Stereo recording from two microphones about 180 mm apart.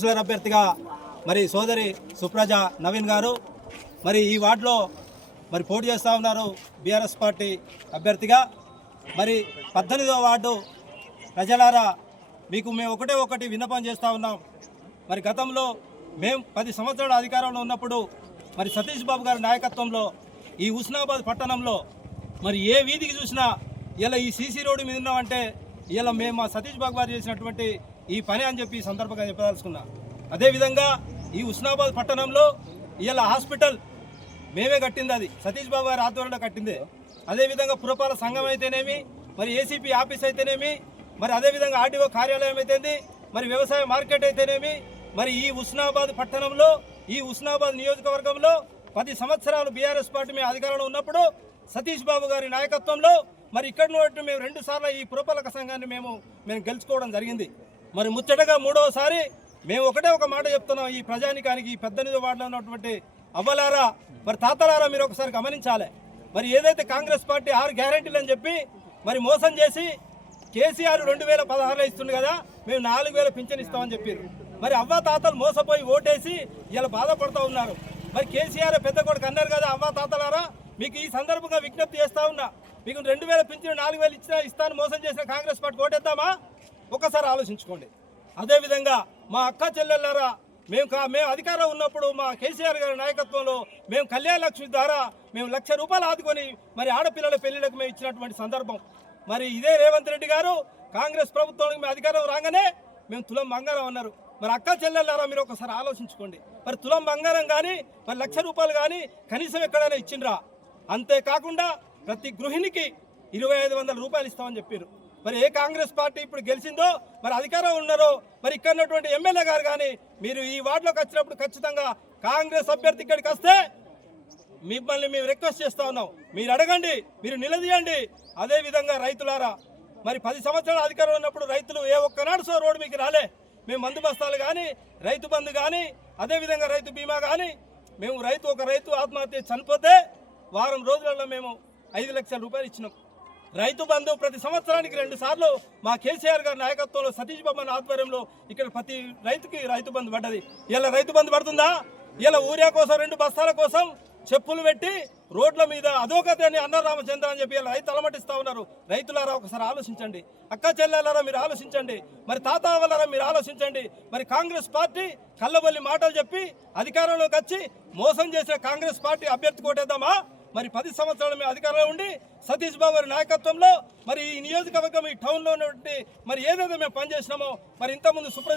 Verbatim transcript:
అభ్యర్థిగా మరి సోదరి సుప్రజ నవీన్ గారు మరి ఈ వార్డులో మరి పోటీ చేస్తూ ఉన్నారు బీఆర్ఎస్ పార్టీ అభ్యర్థిగా. మరి పద్దెనిమిదవ వార్డు ప్రజలారా మీకు మేము ఒకటే ఒకటి విన్నపం చేస్తూ ఉన్నాం. మరి గతంలో మేము పది సంవత్సరాల అధికారంలో ఉన్నప్పుడు మరి సతీష్ బాబు గారి నాయకత్వంలో ఈ హుస్నాబాద్ పట్టణంలో మరి ఏ వీధికి చూసినా ఇలా ఈ సీసీ రోడ్డు మీద ఉన్నామంటే ఇలా మేము మా సతీష్ బాబు గారు చేసినటువంటి ఈ పని అని చెప్పి ఈ సందర్భంగా చెప్పదలుచుకున్నా. అదేవిధంగా ఈ హుస్నాబాద్ పట్టణంలో ఇలా హాస్పిటల్ మేమే కట్టింది, అది సతీష్ బాబు గారి ఆధ్వర్యంలో కట్టిందే. అదేవిధంగా పురపాలక సంఘం అయితేనేమి, మరి ఏసీపీ ఆఫీస్ అయితేనేమి, మరి అదేవిధంగా ఆర్డీఓ కార్యాలయం అయితేంది, మరి వ్యవసాయ మార్కెట్ అయితేనేమి, మరి ఈ హుస్నాబాద్ పట్టణంలో ఈ హుస్నాబాద్ నియోజకవర్గంలో పది సంవత్సరాలు బీఆర్ఎస్ పార్టీ మేము అధికారంలో ఉన్నప్పుడు సతీష్ బాబు గారి నాయకత్వంలో మరి ఇక్కడ నుండి మేము రెండు సార్లు ఈ పురపాలక సంఘాన్ని మేము మేము గెలుచుకోవడం జరిగింది. మరి ముచ్చటగా మూడవసారి మేము ఒకటే ఒక మాట చెప్తున్నాం ఈ ప్రజానికానికి, ఈ పద్దెనిమిది వార్డులో ఉన్నటువంటి అవ్వలారా మరి తాతలారా మీరు ఒకసారి గమనించాలి. మరి ఏదైతే కాంగ్రెస్ పార్టీ ఆరు గ్యారెంటీలు అని చెప్పి మరి మోసం చేసి కేసీఆర్ రెండు వేల పదహారులో ఇస్తుంది కదా, మేము నాలుగు వేల పింఛన్ ఇస్తామని చెప్పారు. మరి అవ్వ తాతలు మోసపోయి ఓటేసి ఇలా బాధపడుతూ ఉన్నారు. మరి కేసీఆర్ పెద్ద కొడుకు అన్నారు కదా, అవ్వ తాతలారా మీకు ఈ సందర్భంగా విజ్ఞప్తి చేస్తూ ఉన్నా, మీకు రెండు వేల పింఛన్ నాలుగు వేలు ఇచ్చినా ఇస్తాను మోసం చేసిన కాంగ్రెస్ పార్టీ ఓటేద్దామా? ఒకసారి ఆలోచించుకోండి. అదేవిధంగా మా అక్క చెల్లెళ్ళారా మేము మేము అధికారం ఉన్నప్పుడు మా కేసీఆర్ గారి నాయకత్వంలో మేము కళ్యాణ లక్ష్మి ద్వారా మేము లక్ష రూపాయలు ఆదుకొని మరి ఆడపిల్లల పెళ్లిళ్ళకు మేము ఇచ్చినటువంటి సందర్భం. మరి ఇదే రేవంత్ రెడ్డి గారు కాంగ్రెస్ ప్రభుత్వానికి మేము అధికారం రాగానే మేము తులం బంగారం అన్నారు. మరి అక్క చెల్లెళ్ళారా మీరు ఒకసారి ఆలోచించుకోండి. మరి తులం బంగారం కానీ మరి లక్ష రూపాయలు కానీ కనీసం ఎక్కడైనా ఇచ్చిండ్రా? అంతేకాకుండా ప్రతి గృహిణికి ఇరవై ఐదు వందల రూపాయలు ఇస్తామని చెప్పారు. మరి ఏ కాంగ్రెస్ పార్టీ ఇప్పుడు గెలిచిందో మరి అధికారం ఉన్నారో మరి ఇక్కడ ఉన్నటువంటి ఎమ్మెల్యే గారు కానీ మీరు ఈ వార్డులోకి వచ్చినప్పుడు ఖచ్చితంగా కాంగ్రెస్ అభ్యర్థి ఇక్కడికి వస్తే మిమ్మల్ని మేము రిక్వెస్ట్ చేస్తూ ఉన్నాం, మీరు అడగండి, మీరు నిలదీయండి. అదేవిధంగా రైతులారా మరి పది సంవత్సరాల అధికారం ఉన్నప్పుడు రైతులు ఏ ఒక్కనాడు సో రోడ్డు మీకు రాలే. మేము మందు బస్తాలు కానీ రైతు బంధు కానీ అదేవిధంగా రైతు బీమా కానీ మేము రైతు ఒక రైతు ఆత్మహత్య చనిపోతే వారం రోజులలో మేము ఐదు లక్షల రూపాయలు ఇచ్చినాం. రైతు బంధు ప్రతి సంవత్సరానికి రెండు సార్లు మా కేసీఆర్ గారి నాయకత్వంలో సతీష్ బాబు ఆధ్వర్యంలో ఇక్కడ ప్రతి రైతుకి రైతు బంధు పడ్డది. ఇలా రైతు బంధు పడుతుందా? ఇలా ఊరియా కోసం రెండు బస్తాల కోసం చెప్పులు పెట్టి రోడ్ల మీద అధోగతి అని అన్న రామచంద్ర అని చెప్పి ఇలా రైతు అలమటిస్తూ ఉన్నారు. రైతులారా ఒకసారి ఆలోచించండి, అక్క చెల్లెలారా మీరు ఆలోచించండి, మరి తాత వాళ్ళారా మీరు ఆలోచించండి. మరి కాంగ్రెస్ పార్టీ కళ్ళబొల్లి మాటలు చెప్పి అధికారంలోకి వచ్చి మోసం చేసిన కాంగ్రెస్ పార్టీ అభ్యర్థి కోటేద్దామా? మరి పది సంవత్సరాలు మేము అధికారంలో ఉండి సతీష్ బాబు గారి నాయకత్వంలో మరి ఈ నియోజకవర్గం ఈ టౌన్లో ఉన్నటువంటి మరి ఏదైతే మేము పనిచేసినామో మరి ఇంతకుముందు సుప్ర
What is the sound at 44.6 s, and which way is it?
A man's voice, 10° left (ahead or behind).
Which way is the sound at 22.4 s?
5° left (ahead or behind).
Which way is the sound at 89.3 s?
10° left (ahead or behind).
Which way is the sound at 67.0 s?
10° left (ahead or behind).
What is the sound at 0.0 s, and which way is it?
A man's voice, 20° left (ahead or behind).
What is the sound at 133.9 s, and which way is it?
A man's voice, 5° left (ahead or behind).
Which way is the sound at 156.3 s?
5° left (ahead or behind).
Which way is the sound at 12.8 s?
5° right (ahead or behind).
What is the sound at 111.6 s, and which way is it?
A man's voice, 10° left (ahead or behind).